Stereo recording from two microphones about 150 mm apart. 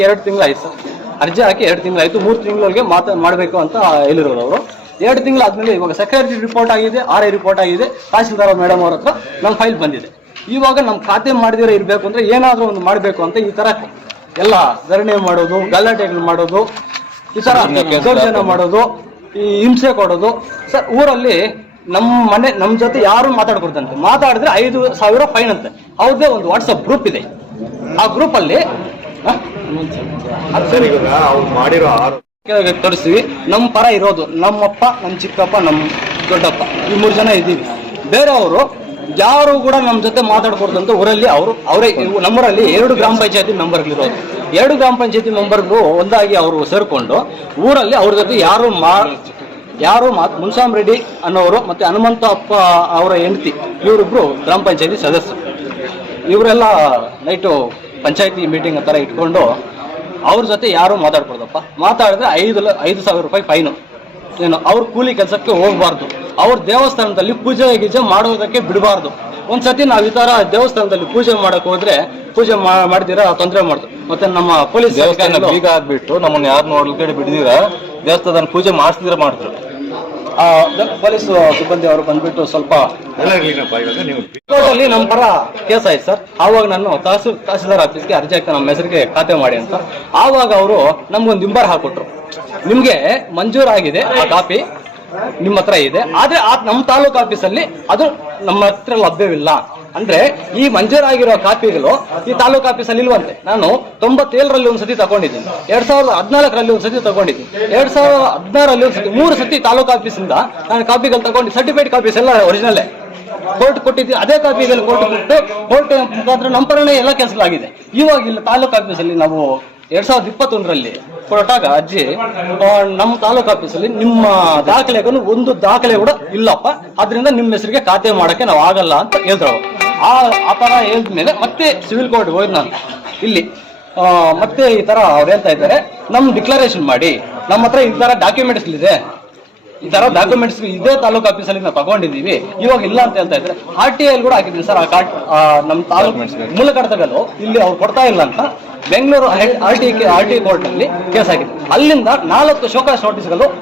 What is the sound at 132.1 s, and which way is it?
A man's voice, centre (ahead or behind).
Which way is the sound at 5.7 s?
10° right (ahead or behind).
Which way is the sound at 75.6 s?
30° left (ahead or behind).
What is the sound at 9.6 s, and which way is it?
A man's voice, 10° right (ahead or behind).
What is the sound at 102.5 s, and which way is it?
A man's voice, 15° right (ahead or behind).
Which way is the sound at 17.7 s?
30° left (ahead or behind).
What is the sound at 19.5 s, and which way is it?
A man's voice, 5° right (ahead or behind).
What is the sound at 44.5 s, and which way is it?
A man's voice, 5° right (ahead or behind).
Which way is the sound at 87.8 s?
5° right (ahead or behind).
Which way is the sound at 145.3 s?
Centre (ahead or behind).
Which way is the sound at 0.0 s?
5° right (ahead or behind).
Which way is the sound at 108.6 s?
10° right (ahead or behind).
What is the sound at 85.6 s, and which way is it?
A man's voice, 10° right (ahead or behind).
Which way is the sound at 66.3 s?
10° right (ahead or behind).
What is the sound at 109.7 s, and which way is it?
A man's voice, 10° right (ahead or behind).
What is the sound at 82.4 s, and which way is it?
A man's voice, 10° right (ahead or behind).